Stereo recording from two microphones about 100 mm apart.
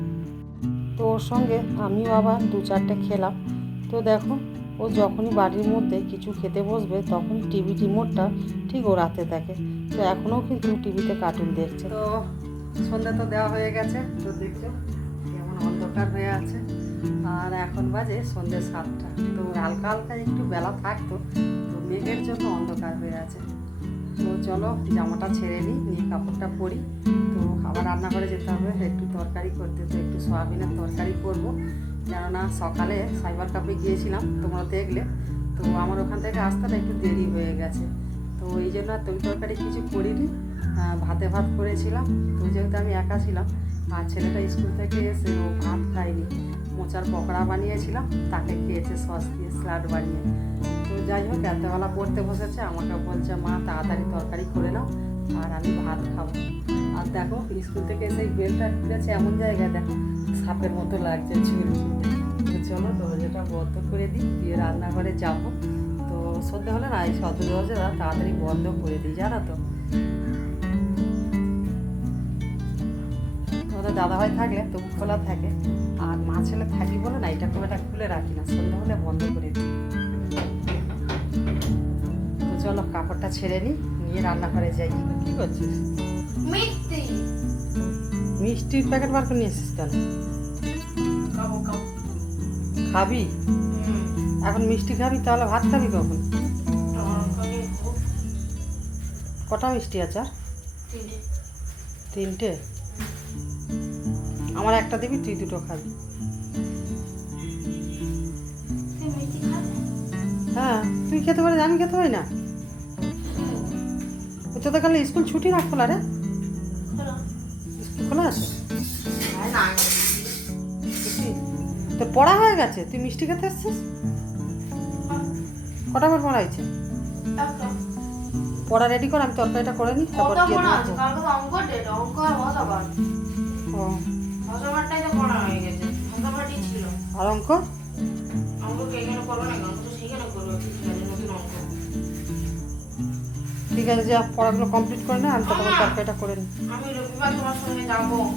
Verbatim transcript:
তো ওর সঙ্গে আমিও আবার দু চারটে খেলাম। তো দেখো ও যখনই বাড়ির মধ্যে কিছু খেতে বসবে তখন টিভি রিমোটটা ঠিক ওর হাতে থাকে। তো এখনও কিন্তু টিভিতে কার্টুন দেখছে। তো সন্ধ্যা তো দেওয়া হয়ে গেছে, তো দেখছো কেমন অন্ধকার হয়ে আছে। আর এখন বাজে সন্ধ্যে সাতটা। তো হালকা হালকা একটু বেলা থাকতো, তো মেঘের জন্য অন্ধকার হয়ে আছে। তো চলো জামাটা ছেড়ে নিই, নিয়ে কাপড়টা পরি। তো আবার রান্নাঘরে যেতে হবে একটু তরকারি করতে। তো একটু সয়াবিনের তরকারি করবো, কেননা সকালে সাইবার কাপে গিয়েছিলাম, তোমরা দেখলে। তো আমার ওখান থেকে আসতে একটু দেরি হয়ে গেছে, তো ওই জন্য আর তরি তরকারি কিছু করিনি। ভাতে ভাত করেছিলাম, তো যেহেতু আমি একা ছিলাম আর ছেলেটা স্কুল থেকে এসে ও ভাত খায়নি, মোচার পকোড়া বানিয়েছিলাম, তাকে খেয়েছে সস দিয়ে স্যালাড বানিয়ে। তো যাই হোক এতবেলা পড়তে বসেছে, আমাকে বলছে মা তাড়াতাড়ি তরকারি করে নাও আর আমি ভাত খাবো। আর দেখো স্কুল থেকে এসে বেলটা খুলেছে এমন জায়গায়, দেখো সাপের মতো লাগছে ঝুলছে। তো চলো দরজাটা বন্ধ করে দিই, দিয়ে রান্নাঘরে যাবো। তো সন্ধ্যে হলে না এই সদ্য দরজাটা তাড়াতাড়ি বন্ধ করে দিই, জানো তো। তোমাদের দাদাভাই থাকলে তবু খোলা থাকে, আর মা ছেলে থাকি বলে না এটা খুব একটা খুলে রাখি না, সন্ধ্যে হলে বন্ধ করে দিই। তো চলো কাপড়টা ছেড়ে নিই, নিয়ে রান্নাঘরে যাই। কি করছিস? মিষ্টি মিষ্টির প্যাকেট বার করে নিয়ে এসেছিস তাহলে? খাবি এখন? মিষ্টি খাবি তাহলে ভাত খাবি কখন? কটা মিষ্টি আছে? আর তিনটে? আমার একটা দিবি, তুই দুটো খাবি। হ্যাঁ তুই খেতে পারিস, আমি খেতে পারি না? তোদের কালে স্কুল ছুটি না খোলা রে? স্কুল খোলা আছে? তোর পড়া হয়ে গেছে, তুই মিষ্টি খেতে আসছিস? কটা বার পড়া হয়েছে? পড়া রেডি কর, আমি তরকারিটা করে নিই, তারপর ও আর অঙ্ক ঠিক আছে, যা পড়াগুলো কমপ্লিট করে না, আমি তখন তরকারিটা করে নিই।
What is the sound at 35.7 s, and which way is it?
Speech, centre (ahead or behind).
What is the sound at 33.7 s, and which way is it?
Music, 40° left (ahead or behind).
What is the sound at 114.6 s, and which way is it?
A woman's voice, 10° left (ahead or behind).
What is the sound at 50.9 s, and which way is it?
Music, centre (ahead or behind).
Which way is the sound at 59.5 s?
Centre (ahead or behind).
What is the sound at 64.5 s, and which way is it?
Speech, 5° left (ahead or behind).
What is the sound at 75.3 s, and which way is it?
Speech, centre (ahead or behind).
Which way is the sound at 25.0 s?
35° left (ahead or behind).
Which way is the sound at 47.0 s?
Centre (ahead or behind).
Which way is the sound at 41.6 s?
35° left (ahead or behind).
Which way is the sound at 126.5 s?
Centre (ahead or behind).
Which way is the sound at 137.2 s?
10° left (ahead or behind).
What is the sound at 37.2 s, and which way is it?
Music, 35° left (ahead or behind).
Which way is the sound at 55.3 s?
Centre (ahead or behind).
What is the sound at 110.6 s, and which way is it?
Speech, 5° left (ahead or behind).